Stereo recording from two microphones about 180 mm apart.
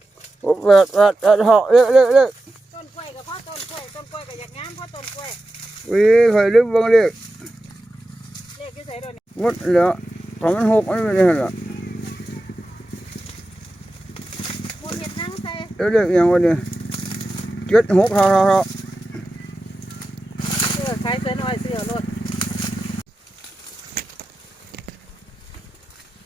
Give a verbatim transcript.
โอ้เปิดเปิดเปิดเหาะเยอะเยอะเยอะต้นกล้วยกับพ่อต้นกล้วยต้นกล้วยกับอยากงามพ่อต้นกล้วยวิ่งไปลึกบ้างเลยเลขที่ใส่ด้วยงดเหรอของมันหกไม่เป็นไรหรอหมดเห็ดนั่งใส่เด็กๆอย่างวันนี้เจ็ดหกฮ่าฮ่าฮ่าเสื้อขายเสื้อน้อยเสื้อรถ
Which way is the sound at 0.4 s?
Centre (ahead or behind).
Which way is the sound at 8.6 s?
35° left (ahead or behind).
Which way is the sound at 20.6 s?
25° left (ahead or behind).